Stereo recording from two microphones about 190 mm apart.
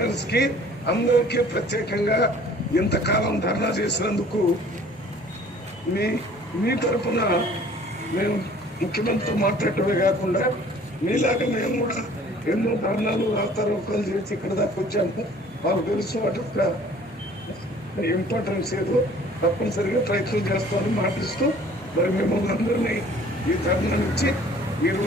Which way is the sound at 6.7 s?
55° left (ahead or behind).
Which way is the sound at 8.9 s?
55° left (ahead or behind).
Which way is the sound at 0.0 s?
60° left (ahead or behind).